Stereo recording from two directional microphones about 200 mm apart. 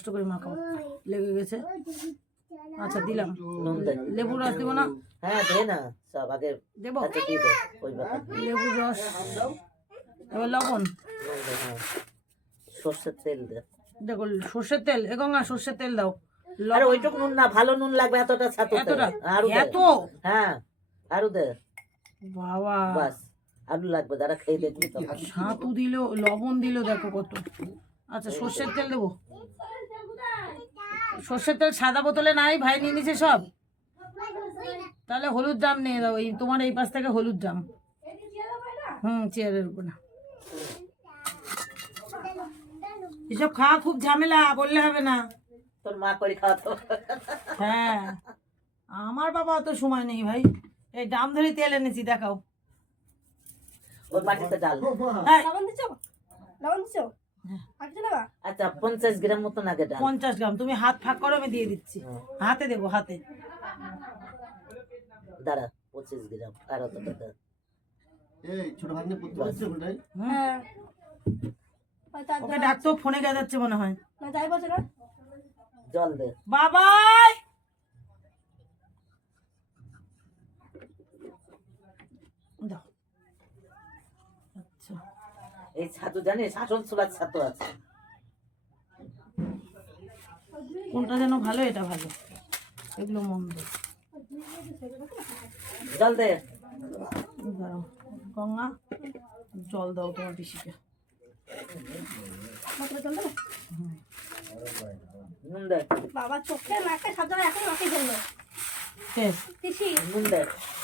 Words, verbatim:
কষ্ট করে মাখাও, লেগে গেছে। আচ্ছা দিলাম, লেবুর রস দেবো না? হ্যাঁ দে না, সব আগে দেবো। লেবুর রস, এবার লবণ, সর্ষের তেল দে। দেখো সর্ষের তেল, এ গঙ্গা সর্ষের তেল দাও। আরে ওইটুকু নুন না, ভালো নুন লাগবে এতটা ছাতু, এতটা আর এত, হ্যাঁ আরো দে বাবা, বাস আলু লাগবে, দাঁড়া খেয়ে দেখবি তো। ছাতু দিলো, লবণ দিলো, দেখো কত। আচ্ছা সর্ষের তেল দেবো। সর্ষের তেল সাদা বোতলে নাই, ভাই নিয়ে নিছে সব। তাহলে হলুদ জাম নিয়ে দাও, এই তোমার এই পাশ থেকে হলুদ জাম। হুম চেয়ারের উপর না, এসব খাওয়া খুব ঝামেলা, বললে হবে না। তোর মা করে খাওয়াতো। হ্যাঁ আমার বাবা অত সময় নেই ভাই। এই দাম ধরে তেল এনেছি, দেখাও। ওই মাটিতে ডাল। লবণ দিছো? লবণ দিছো? আচ্ছা পঞ্চাশ গ্রাম মতন আগে ডাল। পঞ্চাশ গ্রাম তুমি হাত ফাঁক করো, আমি দিয়ে দিচ্ছি। হাতে দেবো, হাতে। দাঁড়া পঁচিশ গ্রাম আর অতটা। এই ছোট ভাগ্নে পুত্র আছে ওটাই? হ্যাঁ ওকে ডাকতো, ফোনে গাজাচ্ছে মনে হয়। না যাই বসে না, জল দে বাবাই। দাও। আচ্ছা এই ছাতু জানিস আসল ছোলার ছাতু আছে। কোনটা যেন ভালো, এটা ভালো, এগুলো মন্দ। জল দে। দাঁড়াও গঙ্গা, জল দাও তোমার পিসিকে। বাবা চোখে নাকে সাজা এখন নাকে ফেললো। পিসি নুন দে।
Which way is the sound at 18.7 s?
5° right (ahead or behind).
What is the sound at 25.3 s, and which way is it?
Speech, 5° right (ahead or behind).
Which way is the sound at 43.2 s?
5° right (ahead or behind).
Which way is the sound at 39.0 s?
Centre (ahead or behind).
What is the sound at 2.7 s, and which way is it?
A man's voice, 5° right (ahead or behind).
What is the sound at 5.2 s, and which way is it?
A man's voice, 15° right (ahead or behind).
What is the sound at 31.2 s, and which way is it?
Speech, 5° right (ahead or behind).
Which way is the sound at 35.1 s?
Centre (ahead or behind).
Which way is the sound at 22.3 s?
10° right (ahead or behind).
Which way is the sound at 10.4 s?
Centre (ahead or behind).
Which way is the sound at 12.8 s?
15° right (ahead or behind).